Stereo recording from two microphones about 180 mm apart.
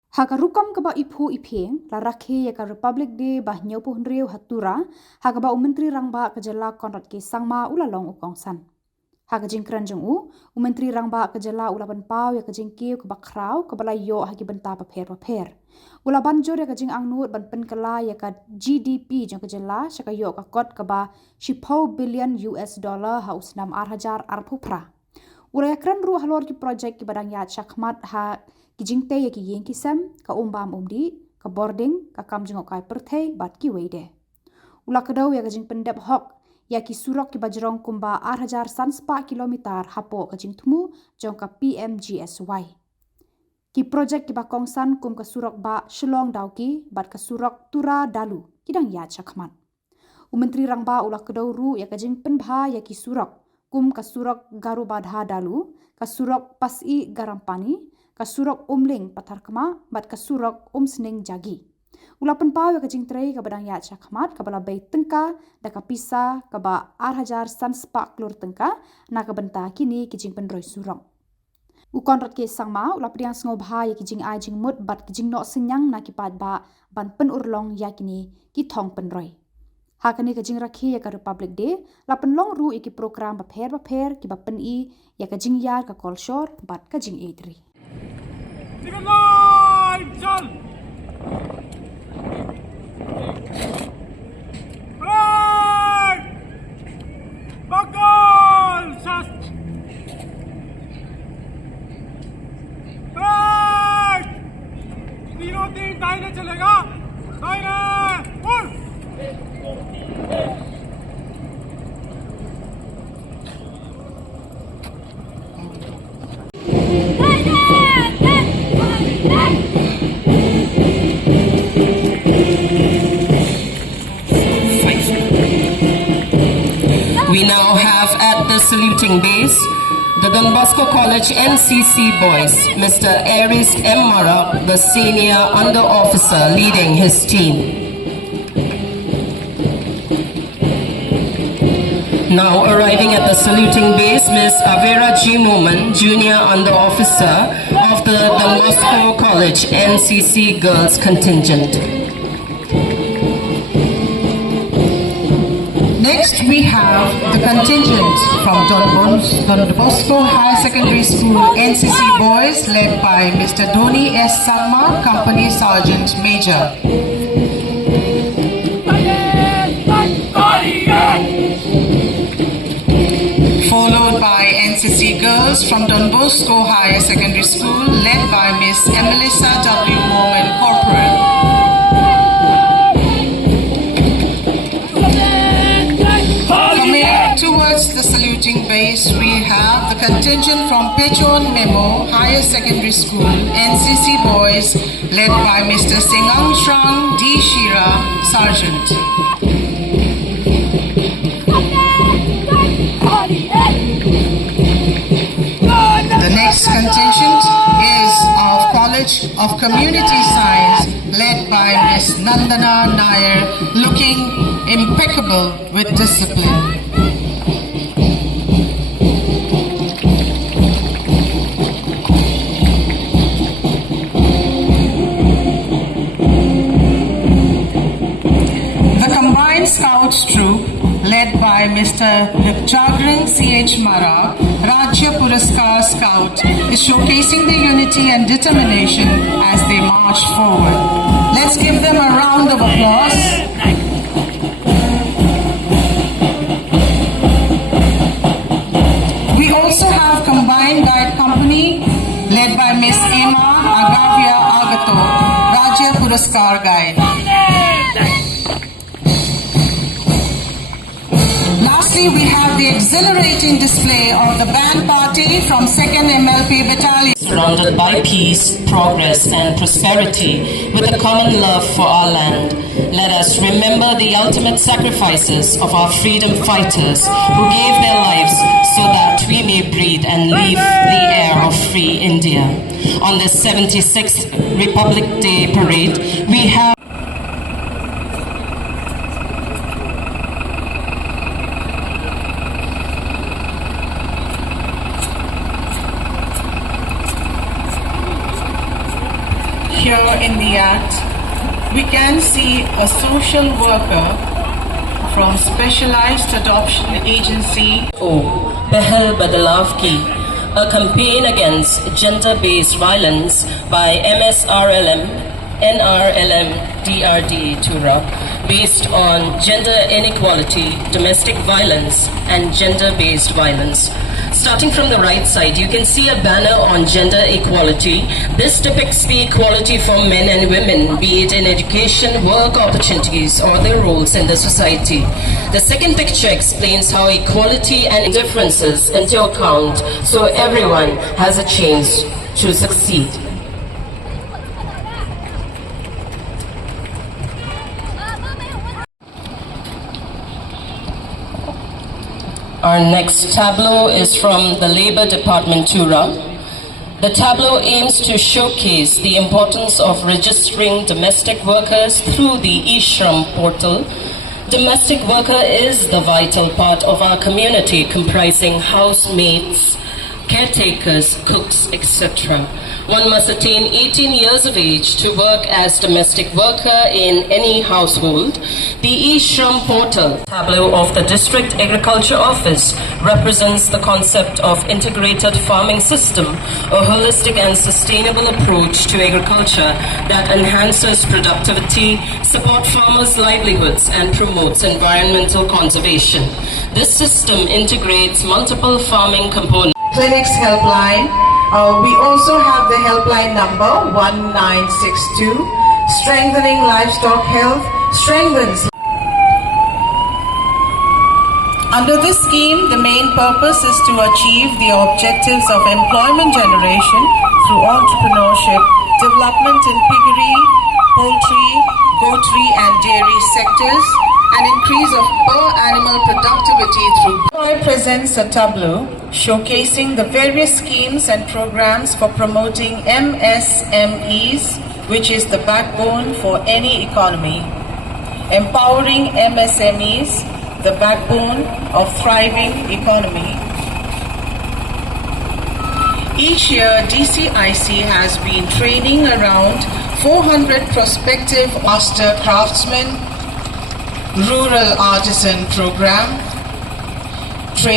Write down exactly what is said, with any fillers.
Haka rukam ka ba ipu ipeng la rakhe ya ka Republic Day bah nyau pohon riu hatura haka ba umentri rang ba kejala Konrad ke sangma ulalong ukongsan. Haka jingkran jeng u umentri rang ba kejala ulaban pau ya kejing kiu ke bakrau ke bala yo haki benta paper paper. Ulaban jor ya kejing angnut ban penkala ya ka G D P jeng kejala syaka yo ka kot ke ba shipau billion U S dollar ha usnam ar hajar ar pupra. Ulaya kran ru halor ki project ki badang ya chakmat ha kijingte ya ki yeng kisem ka umbam umdi ka boarding ka kam jengok kai perthei bat ki weide ula kedau ya kajing pendep hok ya ki surok ki bajrong kumba ar hajar sanspa kilometer hapo kajing thumu jong ka P M G S Y ki project ki bakongsan kum ka surok ba shlong dauki bat ka surok tura dalu kidang ya chakmat umentri rangba ula kedau ru ya kajing penbha ya ki surok kum ka surok garu badha dalu ka surok pasi garampani ka surok umling patar kema bat ka surok umsning jagi ulapan pau ka jingtrei ka badang ya chakmat ka bala bei tengka da ka pisa ka ba ar hajar sanspa klur tengka na ka benta kini ki jing penroi surok u Konrad ke sangma ula priang sngo bha ya ki jing ai jing mut bat ki jing no senyang na ki pat ba ban pen urlong ya kini ki thong penroi hakani ka jing rakhi ya ka Republic Day lapan long ru iki program ba pher ba pher ki ba pen i ya ka jing yar ka kolshor bat ka jing eitri John! Right! Bakal! Shot! Right! तीनों तीन दाहिने चलेगा दाहिने और We now have at the saluting base the Don Bosco College N C C boys, Mister Aries M. Mara, the senior under officer leading his team. Now arriving at the saluting base, Miss Avera G. Moman, junior under officer of the Don Bosco College N C C girls contingent. Next, we have the contingent from Don Bosco High Secondary School N C C boys led by Mister Dhoni S. Sarma, Company Sergeant Major. Followed by N C C girls from Don Bosco High Secondary School led by Miss Emelissa W. Moman, Corporal. Towards the saluting base, we have the contingent from Pechon Memo Higher Secondary School, N C C boys, led by Mister Singang Shrang D. Shira, Sergeant. The next contingent is of College of Community Science, led by Miss Nandana Nair, looking impeccable with discipline. Scouts troop led by Mister Jagran C H Mara, Rajya Puraskar Scout, is showcasing their unity and determination as they march forward. Let's give them a round of applause. We also have Combined Guide Company led by Miss Emma Agavia Agato, Rajya Puraskar Guide. Lastly, we have the exhilarating display of the band party from second M L P Battalion. Surrounded by peace, progress and prosperity with a common love for our land, let us remember the ultimate sacrifices of our freedom fighters who gave their lives so that we may breathe and live the air of free India. On this seventy-sixth Republic Day parade, we have here in the act, we can see a social worker from Specialized Adoption Agency. Oh, Pehal Badalav Ki, a campaign against gender-based violence by M S R L M, N R L M D R D A Tura, based on gender inequality, domestic violence and gender-based violence. Starting from the right side, you can see a banner on gender equality. This depicts the equality for men and women, be it in education, work opportunities, or their roles in the society. The second picture explains how equality and differences into account so everyone has a chance to succeed. Our next tableau is from the Labour Department, Tura. The tableau aims to showcase the importance of registering domestic workers through the eShram portal. Domestic worker is the vital part of our community, comprising housemaids, caretakers, cooks, et cetera. One must attain eighteen years of age to work as domestic worker in any household. The eShram portal tableau of the District Agriculture Office represents the concept of integrated farming system, a holistic and sustainable approach to agriculture that enhances productivity, supports farmers' livelihoods, and promotes environmental conservation. This system integrates multiple farming components. Clinics helpline. Uh, we also have the helpline number one nine six two. Strengthening livestock health strengthens. Under this scheme, the main purpose is to achieve the objectives of employment generation through entrepreneurship, development in piggery, poultry, goatry and dairy sectors, and increase of per animal productivity through. I presents a tableau showcasing the various schemes and programs for promoting M S M Es, which is the backbone for any economy. Empowering M S M Es, the backbone of thriving economy. Each year, D C I C has been training around four hundred prospective master craftsmen, rural artisan program,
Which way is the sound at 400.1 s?
20° left (ahead or behind).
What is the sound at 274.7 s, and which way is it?
Speech, 45° left (ahead or behind).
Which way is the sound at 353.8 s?
25° left (ahead or behind).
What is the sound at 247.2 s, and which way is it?
Music, 10° right (ahead or behind).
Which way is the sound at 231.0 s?
65° left (ahead or behind).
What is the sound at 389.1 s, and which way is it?
A woman's voice, 90° left.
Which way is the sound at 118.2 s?
55° right (ahead or behind).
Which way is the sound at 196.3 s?
65° left (ahead or behind).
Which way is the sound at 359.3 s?
35° left (ahead or behind).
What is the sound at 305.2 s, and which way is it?
Speech, 55° left (ahead or behind).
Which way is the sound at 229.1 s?
60° left (ahead or behind).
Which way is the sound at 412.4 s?
30° left (ahead or behind).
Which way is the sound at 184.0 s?
55° right (ahead or behind).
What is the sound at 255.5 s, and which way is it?
Music, 60° left (ahead or behind).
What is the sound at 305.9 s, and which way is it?
A woman's voice, 80° left.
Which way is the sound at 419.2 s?
35° left (ahead or behind).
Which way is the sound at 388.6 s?
75° left (ahead or behind).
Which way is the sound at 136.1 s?
40° left (ahead or behind).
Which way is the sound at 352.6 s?
25° left (ahead or behind).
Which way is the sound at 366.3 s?
45° left (ahead or behind).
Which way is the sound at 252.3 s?
70° left (ahead or behind).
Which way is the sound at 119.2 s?
50° right (ahead or behind).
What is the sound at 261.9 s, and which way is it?
Speech, 60° left (ahead or behind).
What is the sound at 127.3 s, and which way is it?
Music, 60° left (ahead or behind).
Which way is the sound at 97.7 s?
10° left (ahead or behind).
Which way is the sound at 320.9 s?
80° left.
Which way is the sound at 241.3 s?
65° left (ahead or behind).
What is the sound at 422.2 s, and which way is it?
Speech, 65° left (ahead or behind).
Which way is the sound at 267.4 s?
45° left (ahead or behind).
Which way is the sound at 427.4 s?
25° left (ahead or behind).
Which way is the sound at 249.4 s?
60° left (ahead or behind).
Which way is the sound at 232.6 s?
65° left (ahead or behind).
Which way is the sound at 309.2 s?
40° left (ahead or behind).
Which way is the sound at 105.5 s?
5° left (ahead or behind).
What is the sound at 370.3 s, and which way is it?
A woman's voice, 85° left.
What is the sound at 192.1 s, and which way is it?
Music, 65° left (ahead or behind).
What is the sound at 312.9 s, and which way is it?
Speech, 35° left (ahead or behind).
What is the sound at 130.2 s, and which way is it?
Speech, 65° left (ahead or behind).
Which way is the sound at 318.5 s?
60° left (ahead or behind).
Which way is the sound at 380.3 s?
25° left (ahead or behind).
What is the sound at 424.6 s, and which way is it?
Emergency vehicle, 65° left (ahead or behind).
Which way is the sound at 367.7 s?
60° left (ahead or behind).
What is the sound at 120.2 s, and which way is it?
Music, 50° right (ahead or behind).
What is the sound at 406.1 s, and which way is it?
A woman's voice, 20° left (ahead or behind).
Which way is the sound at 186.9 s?
65° left (ahead or behind).